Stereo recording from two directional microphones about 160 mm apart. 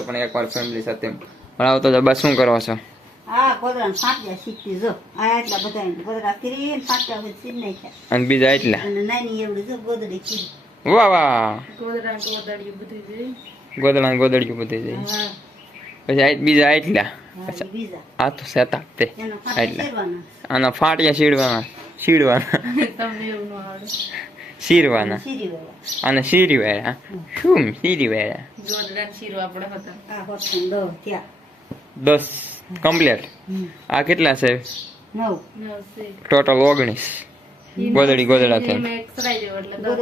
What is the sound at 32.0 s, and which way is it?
Speech, 10° right (ahead or behind).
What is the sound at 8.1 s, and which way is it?
Speech, 10° left (ahead or behind).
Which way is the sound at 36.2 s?
20° right (ahead or behind).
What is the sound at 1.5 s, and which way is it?
Speech, 5° left (ahead or behind).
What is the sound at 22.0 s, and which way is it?
Speech, 15° right (ahead or behind).